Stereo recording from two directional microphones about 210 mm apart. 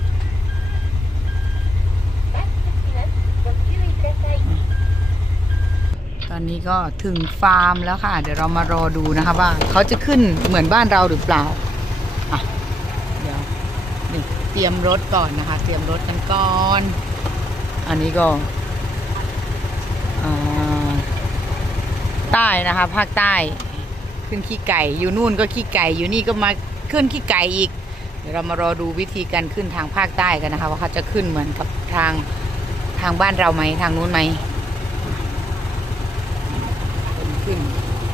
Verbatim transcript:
ตอนนี้ก็ถึงฟาร์มแล้วค่ะเดี๋ยวเรามารอดูนะคะว่าเขาจะขึ้นเหมือนบ้านเราหรือเปล่าอ่ะเดี๋ยวนี่เตรียมรถก่อนนะคะเตรียมรถกันก่อนอันนี้ก็ใต้นะคะภาคใต้ขึ้นขี้ไก่อยู่นู่นก็ขี้ไก่อยู่นี่ก็มาขึ้นขี้ไก่อีกเดี๋ยวเรามารอดูวิธีการขึ้นทางภาคใต้กันนะคะว่าเขาจะขึ้นเหมือนกับทางทางบ้านเราไหมทางนู้นไหมขึ้น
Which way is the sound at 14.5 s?
15° right (ahead or behind).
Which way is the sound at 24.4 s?
10° right (ahead or behind).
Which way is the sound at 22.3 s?
10° left (ahead or behind).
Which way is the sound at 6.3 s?
5° left (ahead or behind).